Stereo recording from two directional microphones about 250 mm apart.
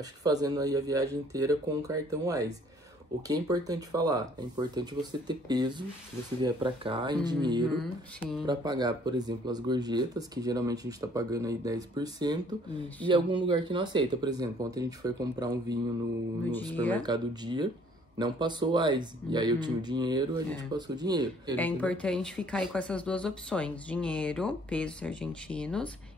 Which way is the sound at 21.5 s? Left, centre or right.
Centre.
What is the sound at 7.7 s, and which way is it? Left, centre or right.
Speech, centre.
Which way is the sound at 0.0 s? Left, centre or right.
Centre.